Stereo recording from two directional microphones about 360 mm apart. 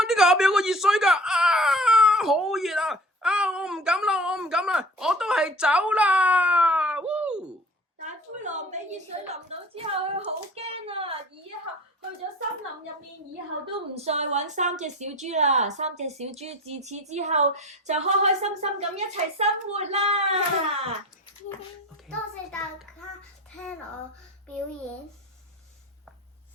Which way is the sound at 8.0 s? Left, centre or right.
Centre.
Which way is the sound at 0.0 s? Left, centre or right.
Centre.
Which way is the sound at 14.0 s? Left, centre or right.
Centre.